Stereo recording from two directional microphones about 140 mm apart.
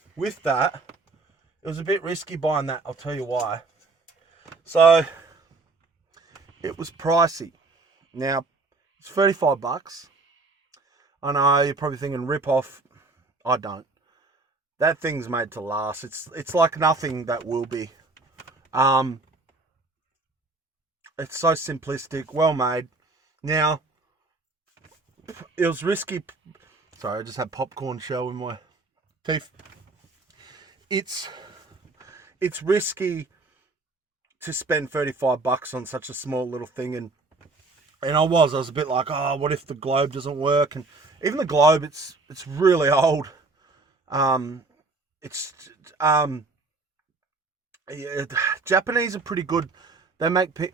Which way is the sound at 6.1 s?
25° right (ahead or behind).